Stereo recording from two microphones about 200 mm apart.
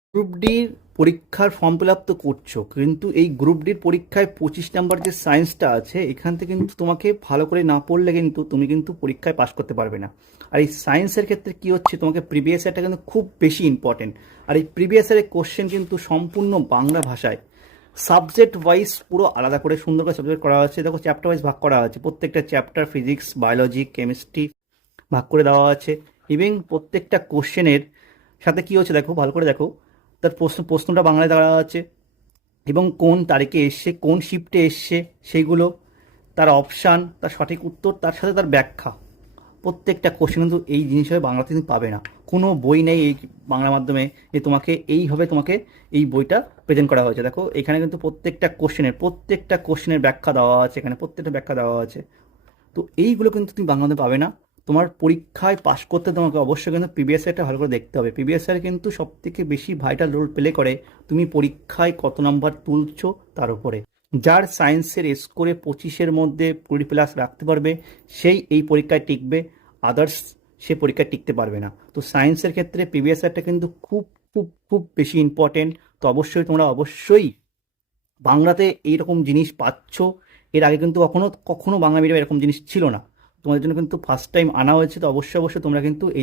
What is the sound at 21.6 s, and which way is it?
Speech, 55° right (ahead or behind).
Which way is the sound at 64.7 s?
55° right (ahead or behind).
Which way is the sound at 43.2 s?
55° right (ahead or behind).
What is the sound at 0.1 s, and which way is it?
Speech, 50° right (ahead or behind).